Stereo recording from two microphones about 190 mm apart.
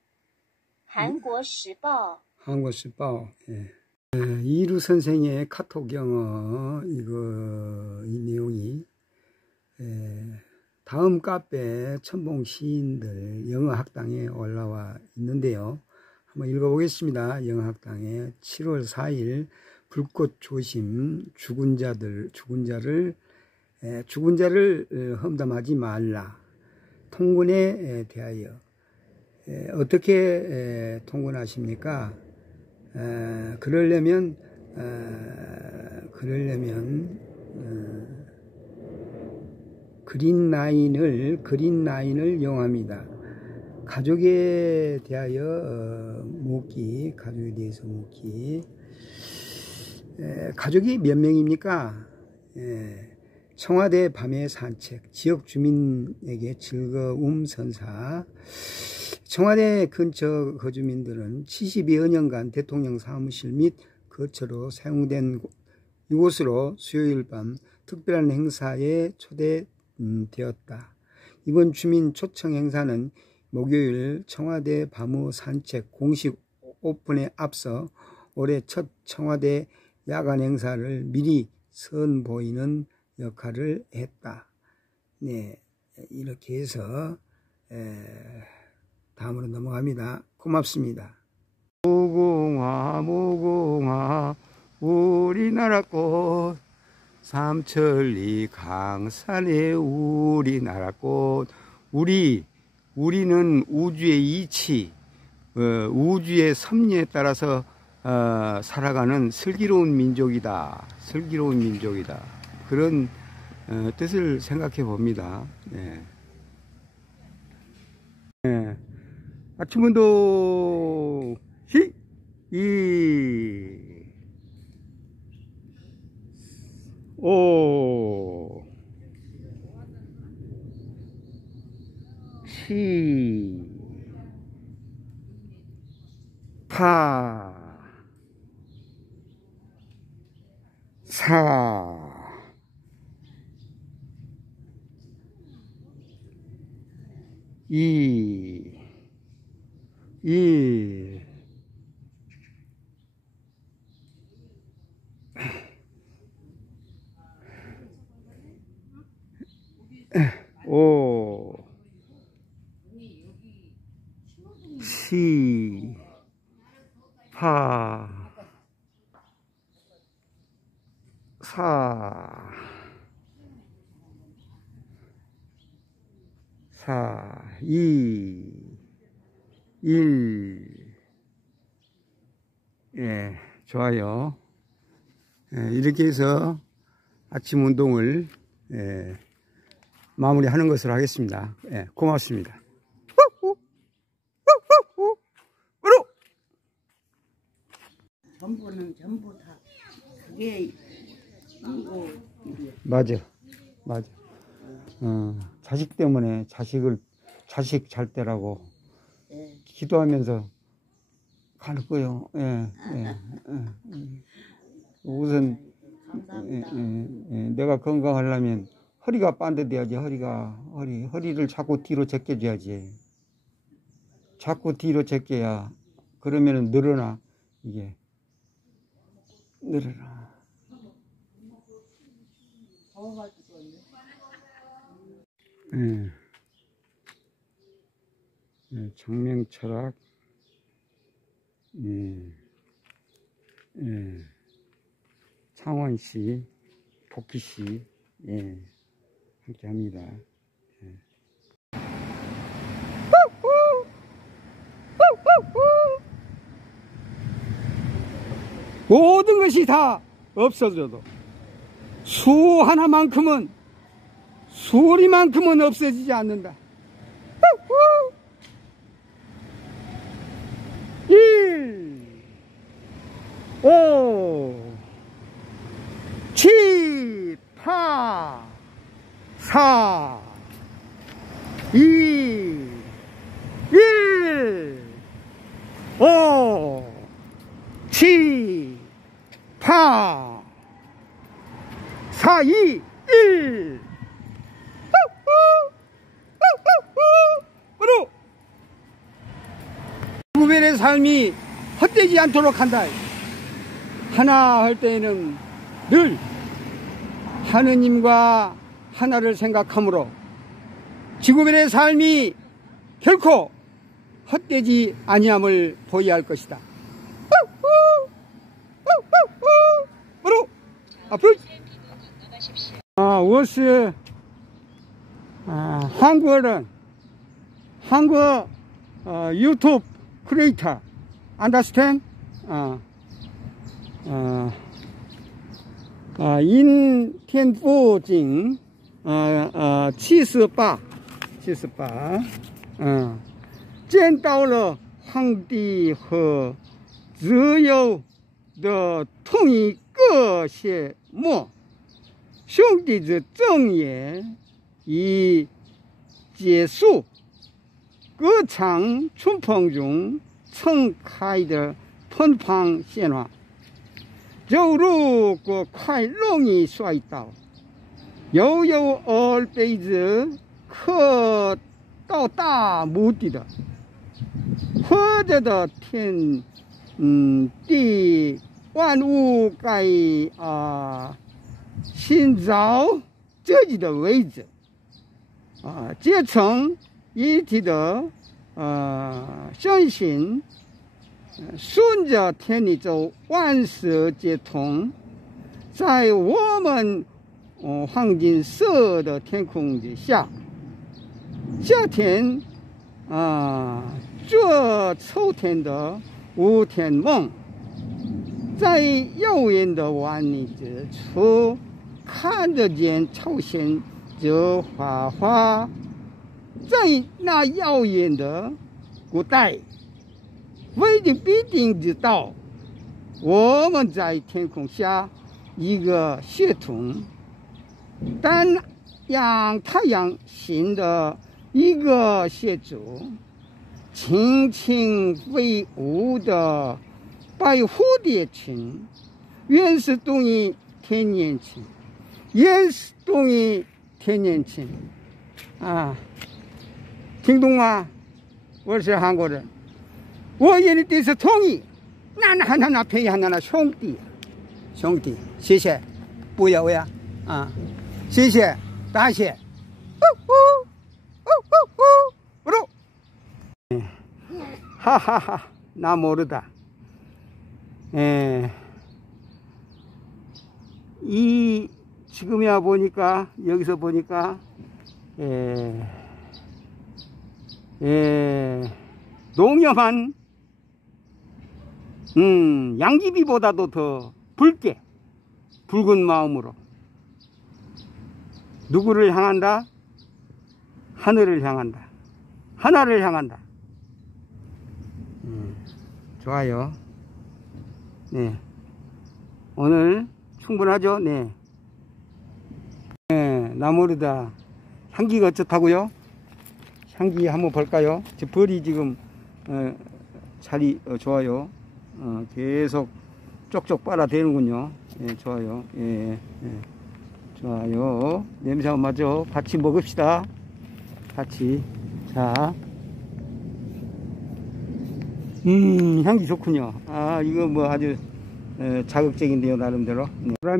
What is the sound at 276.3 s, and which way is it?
Vehicle, 30° right (ahead or behind).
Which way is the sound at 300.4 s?
25° right (ahead or behind).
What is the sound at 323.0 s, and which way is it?
Speech, 25° right (ahead or behind).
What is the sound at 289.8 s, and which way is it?
Speech, 35° right (ahead or behind).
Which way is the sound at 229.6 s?
10° right (ahead or behind).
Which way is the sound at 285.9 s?
10° right (ahead or behind).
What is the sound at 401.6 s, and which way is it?
Speech, 25° right (ahead or behind).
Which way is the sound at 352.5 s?
30° right (ahead or behind).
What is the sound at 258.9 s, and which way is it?
Speech, 30° right (ahead or behind).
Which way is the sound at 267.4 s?
25° right (ahead or behind).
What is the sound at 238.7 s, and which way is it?
Speech, 5° right (ahead or behind).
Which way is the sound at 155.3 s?
30° right (ahead or behind).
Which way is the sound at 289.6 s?
20° right (ahead or behind).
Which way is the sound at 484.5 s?
5° left (ahead or behind).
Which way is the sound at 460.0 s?
25° right (ahead or behind).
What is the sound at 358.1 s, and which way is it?
Speech, 30° right (ahead or behind).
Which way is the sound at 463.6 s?
5° left (ahead or behind).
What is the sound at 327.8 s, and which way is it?
Speech, 25° right (ahead or behind).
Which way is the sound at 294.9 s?
40° right (ahead or behind).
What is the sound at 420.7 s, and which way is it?
Speech, 25° right (ahead or behind).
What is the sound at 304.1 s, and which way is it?
A man's voice, 30° right (ahead or behind).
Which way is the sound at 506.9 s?
Centre (ahead or behind).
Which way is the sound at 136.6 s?
Centre (ahead or behind).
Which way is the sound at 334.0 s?
25° right (ahead or behind).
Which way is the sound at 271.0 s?
30° right (ahead or behind).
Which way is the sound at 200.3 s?
55° left (ahead or behind).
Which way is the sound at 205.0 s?
15° right (ahead or behind).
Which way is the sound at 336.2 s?
30° right (ahead or behind).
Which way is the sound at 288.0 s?
5° left (ahead or behind).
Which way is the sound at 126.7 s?
15° right (ahead or behind).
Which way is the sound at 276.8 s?
10° right (ahead or behind).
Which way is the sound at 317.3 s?
30° right (ahead or behind).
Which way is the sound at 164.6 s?
15° left (ahead or behind).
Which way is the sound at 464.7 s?
5° left (ahead or behind).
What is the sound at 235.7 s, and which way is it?
Speech, 15° right (ahead or behind).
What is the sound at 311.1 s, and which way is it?
A man's voice, 25° right (ahead or behind).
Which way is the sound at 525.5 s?
35° right (ahead or behind).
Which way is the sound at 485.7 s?
5° left (ahead or behind).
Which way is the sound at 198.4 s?
60° left (ahead or behind).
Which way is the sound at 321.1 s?
35° right (ahead or behind).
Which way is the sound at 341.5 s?
15° right (ahead or behind).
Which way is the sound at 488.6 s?
5° left (ahead or behind).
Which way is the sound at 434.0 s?
25° right (ahead or behind).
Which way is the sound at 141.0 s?
15° right (ahead or behind).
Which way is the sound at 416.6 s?
25° right (ahead or behind).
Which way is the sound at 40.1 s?
10° right (ahead or behind).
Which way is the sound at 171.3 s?
5° left (ahead or behind).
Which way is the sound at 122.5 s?
5° right (ahead or behind).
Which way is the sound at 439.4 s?
30° right (ahead or behind).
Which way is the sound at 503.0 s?
Centre (ahead or behind).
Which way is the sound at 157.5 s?
45° right (ahead or behind).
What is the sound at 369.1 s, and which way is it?
Speech, 30° right (ahead or behind).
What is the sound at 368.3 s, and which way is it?
Speech, 30° right (ahead or behind).